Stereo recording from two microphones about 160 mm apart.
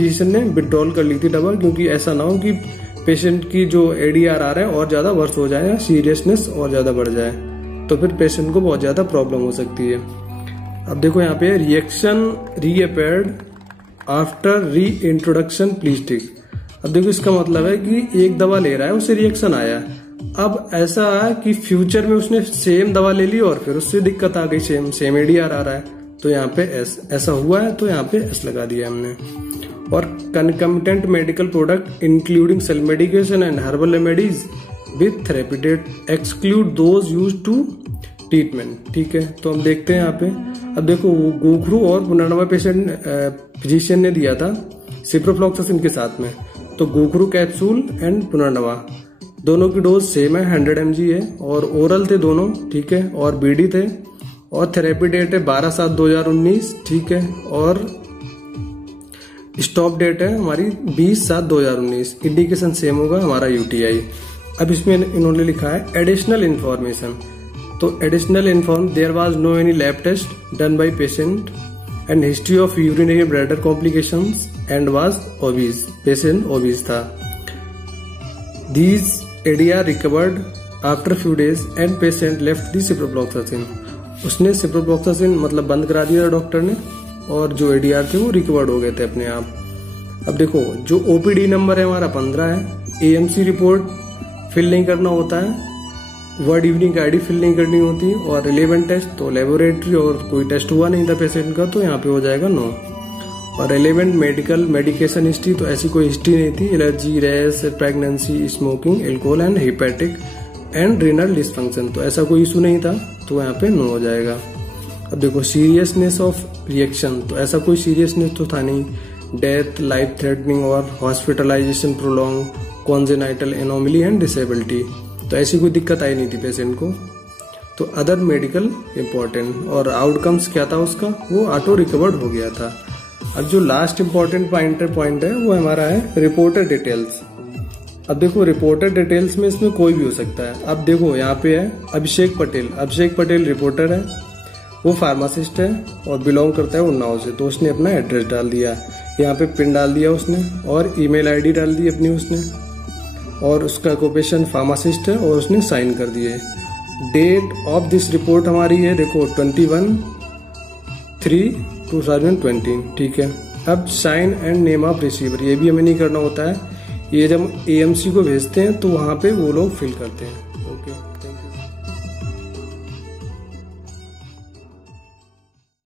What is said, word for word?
Physician ने withdrawal कर ली थी दवा, क्योंकि ऐसा ना हो कि पेशेंट की जो एडीआर आ रहा है और ज्यादा वर्स हो जाए या सीरियसनेस और ज्यादा बढ़ जाए, तो फिर पेशेंट को बहुत ज्यादा प्रॉब्लम हो सकती है। अब देखो यहाँ पे रिएक्शन रीअपेयर्ड आफ्टर री इंट्रोडक्शन प्लीस्टिक। अब देखो इसका मतलब है कि एक दवा ले रहा है, उससे रिएक्शन आया, अब ऐसा है कि फ्यूचर में उसने सेम दवा ले ली और फिर उससे दिक्कत आ गई, सेम सेम एडीआर आ रहा है, तो यहाँ पे एस ऐसा हुआ है, तो यहाँ पे एस लगा दिया हमने। और कंकमिटेंट medical product including self medication and herbal remedies with therapy exclude those use to treatment. ठीक है, तो हम देखते हैं यहाँ पे। अब देखो गोखरू और पुनर्नवा पेशेंट फिजिशियन ने दिया था सिप्रोफ्लॉक्सासिन के साथ में, तो गोखरू कैप्सूल एंड पुनर्नवा दोनों की डोज सेम है, हंड्रेड एम जी है, और ओरल थे दोनों। ठीक है, और बीडी थे, और थेरेपी डेट है बारह सात दो हजार उन्नीस। ठीक है, और स्टॉप डेट है हमारी बीस सात दो हजार उन्नीस। इंडिकेशन सेम होगा हमारा यूटीआई। अब इसमें इन्होंने लिखा है एडिशनल इन्फॉर्मेशन, तो additional inform there was no any lab test done by patient and history of urinary bladder complications and was obese, patient obese था। These ADR recovered after few days and patient left the ciprofloxacin. उसने ciprofloxacin मतलब बंद करा दिया doctor ने, और जो ADR थे वो रिकवर्ड हो गए थे अपने आप। अब देखो जो ओपीडी नंबर है हमारा पंद्रह है। एएमसी रिपोर्ट फिल नहीं करना होता है, वर्ड इवनिंग आईडी फिल नहीं करनी होती, और रिलेवेंट टेस्ट तो लेबोरेटरी और कोई टेस्ट हुआ नहीं था पेशेंट का, तो यहाँ पे हो जाएगा नो। और रिलेवेंट मेडिकल मेडिकेशन हिस्ट्री, तो ऐसी कोई हिस्ट्री नहीं थी, allergy, rash, pregnancy, smoking, alcohol and hepatic and renal dysfunction, तो ऐसा कोई इशू नहीं था, तो यहाँ पे नो हो जाएगा। अब देखो सीरियसनेस ऑफ रिएक्शन, तो ऐसा कोई सीरियसनेस तो था नहीं, डेथ, लाइफ थ्रेटनिंग और hospitalisation prolong, congenital anomaly and disability, तो ऐसी कोई दिक्कत आई नहीं थी पेशेंट को। तो अदर मेडिकल इम्पोर्टेंट, और आउटकम्स क्या था उसका, वो ऑटो रिकवर्ड हो गया था। अब जो लास्ट इम्पोर्टेंट पॉइंट पॉइंट है वो हमारा है रिपोर्टेड डिटेल्स। अब देखो रिपोर्टेड डिटेल्स में इसमें कोई भी हो सकता है। अब देखो यहाँ पे है अभिषेक पटेल, अभिषेक पटेल रिपोर्टर है, वो फार्मासिस्ट है और बिलोंग करता है उन्नाव से, तो उसने अपना एड्रेस डाल दिया, यहाँ पे पिन डाल दिया उसने, और ईमेल आईडी डाल दी अपनी उसने, और उसका ऑक्यूपेशन फार्मासिस्ट है, और उसने साइन कर दिए। डेट ऑफ दिस रिपोर्ट हमारी है देखो twenty one three two thousand twenty. ठीक है, अब sign and name of receiver, ये भी हमें नहीं करना होता है, ये जब एएमसी को भेजते हैं तो वहां पे वो लोग फिल करते हैं। ओके।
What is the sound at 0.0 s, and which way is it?
Speech, 10° left (ahead or behind).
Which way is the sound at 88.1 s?
10° left (ahead or behind).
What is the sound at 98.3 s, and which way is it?
Speech, 10° left (ahead or behind).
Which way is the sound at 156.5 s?
40° left (ahead or behind).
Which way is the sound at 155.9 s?
20° left (ahead or behind).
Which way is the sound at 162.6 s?
5° left (ahead or behind).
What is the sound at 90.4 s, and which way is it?
Speech, 10° left (ahead or behind).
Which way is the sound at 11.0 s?
10° left (ahead or behind).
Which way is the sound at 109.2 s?
5° left (ahead or behind).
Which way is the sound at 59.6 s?
Centre (ahead or behind).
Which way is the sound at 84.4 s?
5° left (ahead or behind).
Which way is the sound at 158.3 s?
Centre (ahead or behind).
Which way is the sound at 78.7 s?
10° left (ahead or behind).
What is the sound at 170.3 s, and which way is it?
Music, 45° left (ahead or behind).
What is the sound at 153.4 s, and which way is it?
Speech, 5° left (ahead or behind).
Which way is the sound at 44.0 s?
10° left (ahead or behind).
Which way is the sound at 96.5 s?
5° left (ahead or behind).